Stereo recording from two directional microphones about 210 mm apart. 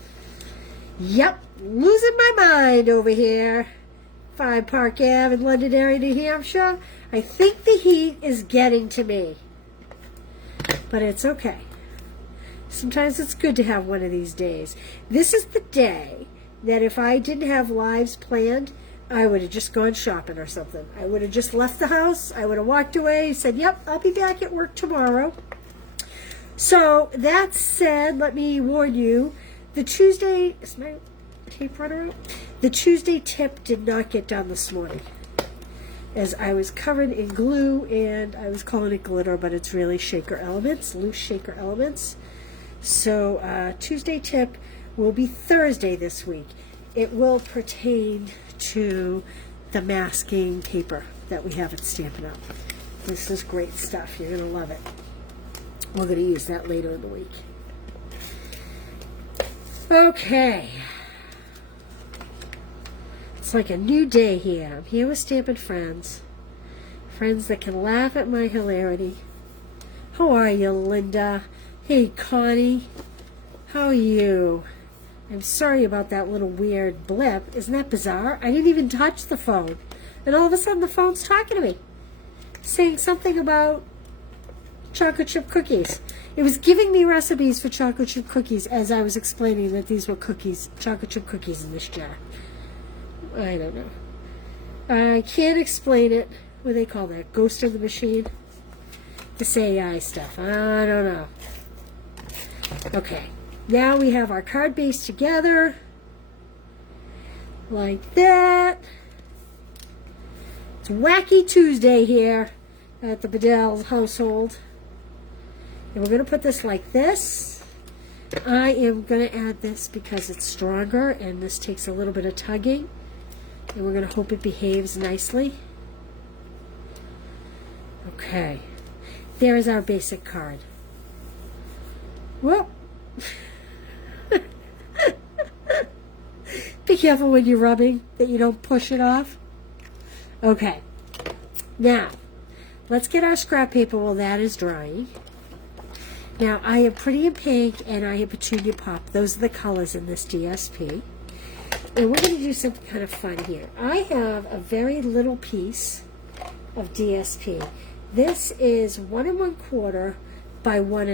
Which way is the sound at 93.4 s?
55° left (ahead or behind).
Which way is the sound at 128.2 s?
50° left (ahead or behind).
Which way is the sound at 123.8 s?
50° left (ahead or behind).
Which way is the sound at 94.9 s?
55° left (ahead or behind).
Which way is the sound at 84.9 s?
55° left (ahead or behind).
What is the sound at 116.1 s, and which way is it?
A woman's voice, 55° left (ahead or behind).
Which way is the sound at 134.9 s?
55° left (ahead or behind).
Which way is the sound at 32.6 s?
55° left (ahead or behind).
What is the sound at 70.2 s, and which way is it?
A woman's voice, 50° left (ahead or behind).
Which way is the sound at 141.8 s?
50° left (ahead or behind).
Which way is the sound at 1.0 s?
50° left (ahead or behind).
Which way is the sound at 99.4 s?
55° left (ahead or behind).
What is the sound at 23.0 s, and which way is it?
Speech, 55° left (ahead or behind).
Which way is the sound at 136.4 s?
50° left (ahead or behind).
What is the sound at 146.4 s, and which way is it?
A woman's voice, 55° left (ahead or behind).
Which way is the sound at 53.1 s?
55° left (ahead or behind).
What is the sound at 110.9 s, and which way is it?
A woman's voice, 55° left (ahead or behind).